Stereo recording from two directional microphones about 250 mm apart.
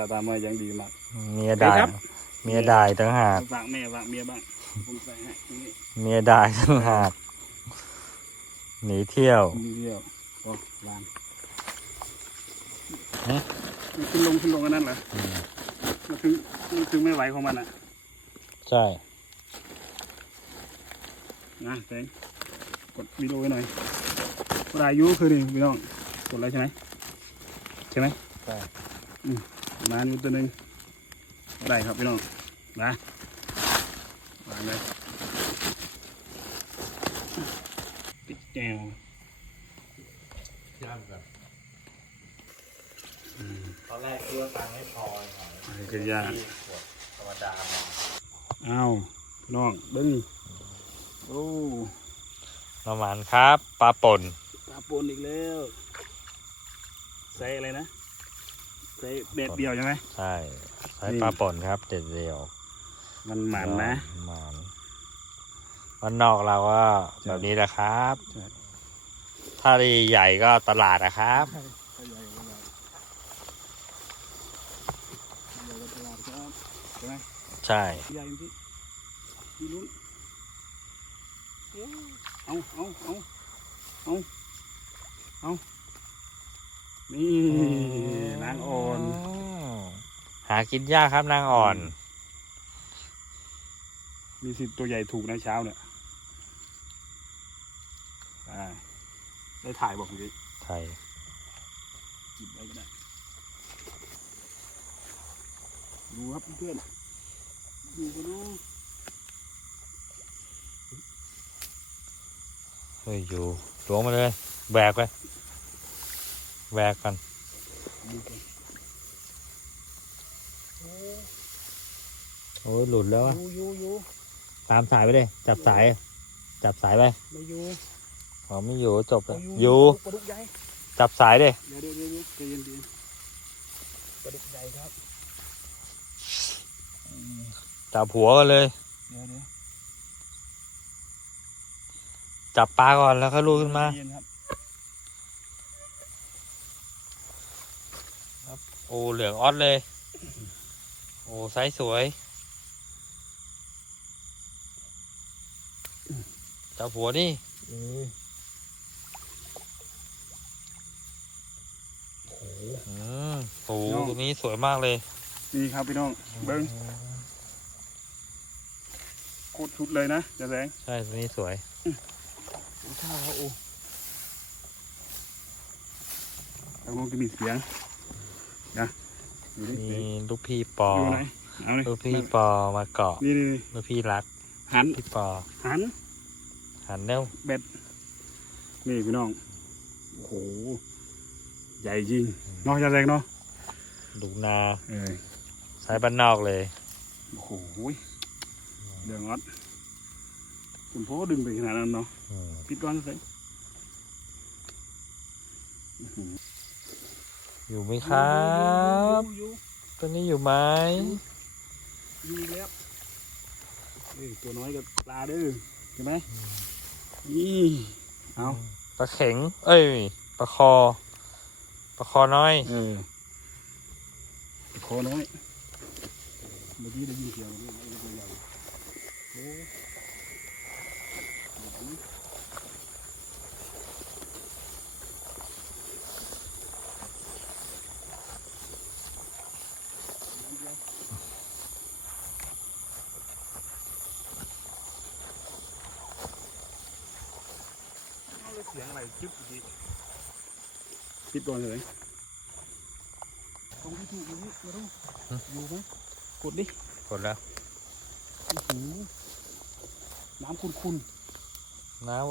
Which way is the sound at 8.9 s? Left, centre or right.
Centre.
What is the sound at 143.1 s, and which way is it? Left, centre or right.
Speech, centre.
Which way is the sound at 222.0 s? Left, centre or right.
Centre.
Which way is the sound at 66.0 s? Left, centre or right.
Centre.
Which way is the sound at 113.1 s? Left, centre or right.
Centre.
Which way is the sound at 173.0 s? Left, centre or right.
Centre.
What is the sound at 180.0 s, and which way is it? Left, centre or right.
Speech, centre.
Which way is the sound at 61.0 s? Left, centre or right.
Centre.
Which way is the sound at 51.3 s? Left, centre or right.
Centre.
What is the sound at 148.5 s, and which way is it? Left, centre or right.
Speech, centre.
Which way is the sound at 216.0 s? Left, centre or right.
Right.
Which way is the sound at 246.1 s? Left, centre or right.
Centre.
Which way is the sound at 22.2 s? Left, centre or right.
Centre.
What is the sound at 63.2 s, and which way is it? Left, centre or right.
Cricket, centre.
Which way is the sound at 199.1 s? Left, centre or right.
Centre.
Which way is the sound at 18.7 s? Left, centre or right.
Centre.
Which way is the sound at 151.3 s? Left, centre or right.
Centre.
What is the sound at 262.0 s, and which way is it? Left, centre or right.
Speech, centre.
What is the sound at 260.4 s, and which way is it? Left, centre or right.
Speech, centre.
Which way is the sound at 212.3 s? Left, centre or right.
Centre.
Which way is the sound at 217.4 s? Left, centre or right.
Right.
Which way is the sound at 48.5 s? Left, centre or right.
Left.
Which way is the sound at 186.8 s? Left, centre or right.
Centre.